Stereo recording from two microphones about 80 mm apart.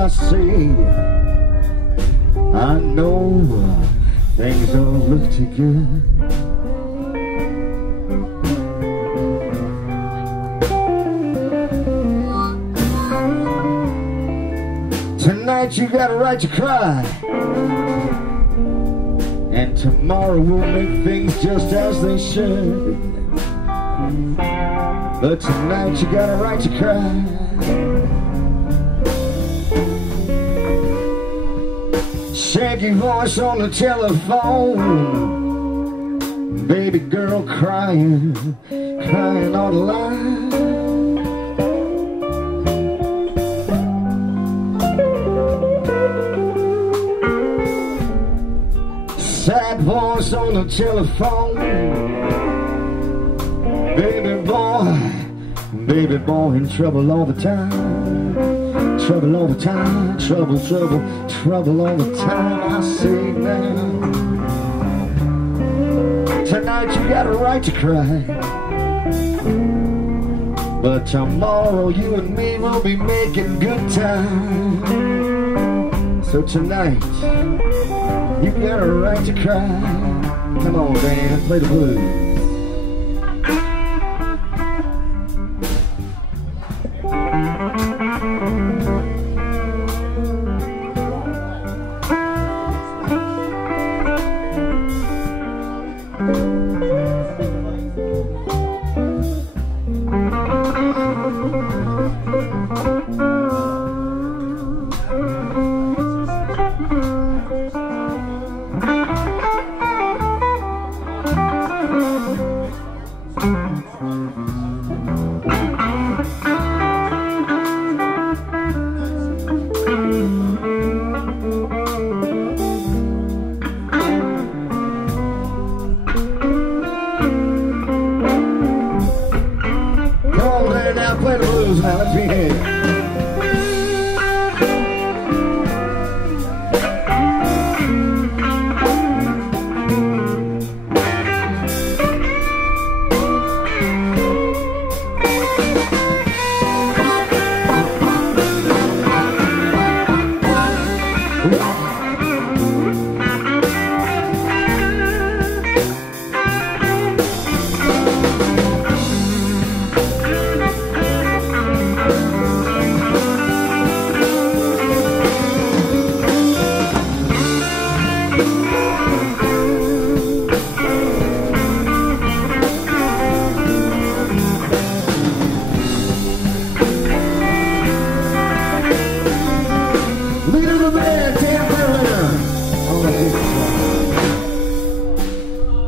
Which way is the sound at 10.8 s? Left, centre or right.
Right.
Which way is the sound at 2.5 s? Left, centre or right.
Right.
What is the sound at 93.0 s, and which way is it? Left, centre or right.
Music, centre.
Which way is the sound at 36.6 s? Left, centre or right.
Right.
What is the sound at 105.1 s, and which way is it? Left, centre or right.
Music, centre.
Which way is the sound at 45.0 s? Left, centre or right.
Right.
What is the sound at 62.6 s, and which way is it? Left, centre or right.
Speech, right.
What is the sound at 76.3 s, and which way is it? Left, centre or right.
Music, right.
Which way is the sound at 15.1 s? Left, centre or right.
Right.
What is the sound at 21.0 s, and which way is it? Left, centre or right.
Music, right.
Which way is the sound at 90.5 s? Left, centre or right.
Centre.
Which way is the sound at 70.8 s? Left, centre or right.
Right.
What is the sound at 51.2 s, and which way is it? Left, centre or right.
Music, right.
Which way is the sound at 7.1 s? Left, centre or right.
Right.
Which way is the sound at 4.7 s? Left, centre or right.
Right.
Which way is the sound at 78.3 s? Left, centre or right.
Right.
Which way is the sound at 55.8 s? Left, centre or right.
Right.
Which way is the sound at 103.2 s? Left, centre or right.
Centre.